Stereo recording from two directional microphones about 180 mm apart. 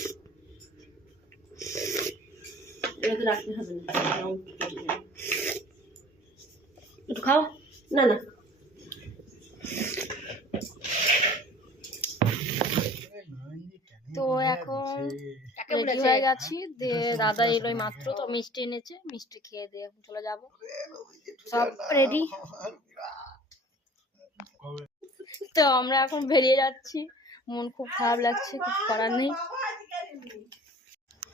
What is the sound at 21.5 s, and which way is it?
Speech, 20° left (ahead or behind).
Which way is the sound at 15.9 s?
20° left (ahead or behind).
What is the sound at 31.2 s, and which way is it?
Tick-tock, 30° right (ahead or behind).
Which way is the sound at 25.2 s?
20° left (ahead or behind).